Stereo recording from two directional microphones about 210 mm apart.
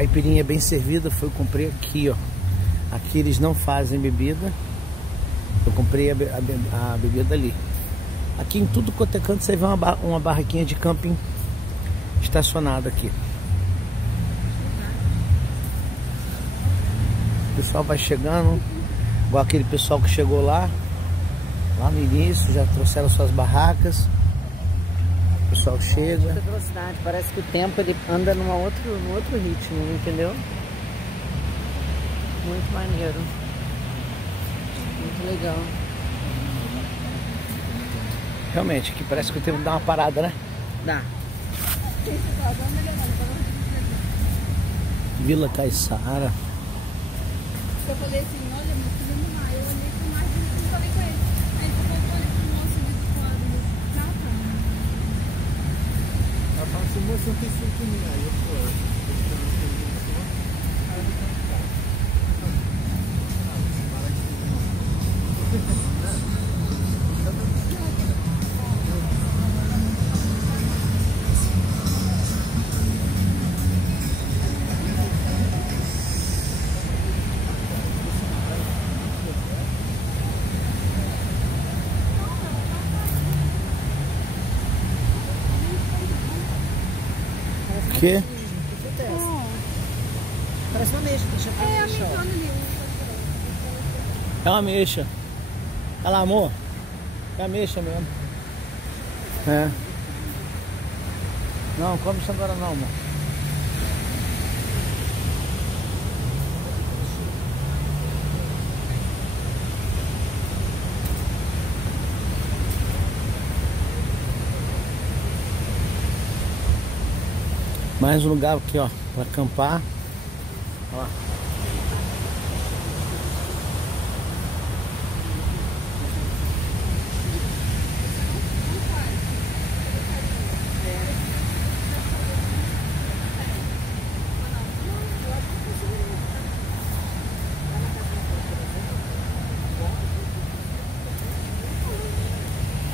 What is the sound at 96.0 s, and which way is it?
Speech, 35° right (ahead or behind).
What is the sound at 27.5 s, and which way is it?
Speech, 20° left (ahead or behind).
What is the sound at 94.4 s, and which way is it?
Speech, 30° right (ahead or behind).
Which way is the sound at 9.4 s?
10° right (ahead or behind).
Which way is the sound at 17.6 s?
10° right (ahead or behind).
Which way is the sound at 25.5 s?
15° right (ahead or behind).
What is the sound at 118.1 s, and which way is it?
Speech, 20° right (ahead or behind).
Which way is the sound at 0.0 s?
10° right (ahead or behind).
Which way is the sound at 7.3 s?
5° right (ahead or behind).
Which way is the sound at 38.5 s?
5° right (ahead or behind).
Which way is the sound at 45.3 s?
30° right (ahead or behind).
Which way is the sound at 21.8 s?
10° right (ahead or behind).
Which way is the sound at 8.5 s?
20° right (ahead or behind).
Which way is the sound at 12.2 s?
10° right (ahead or behind).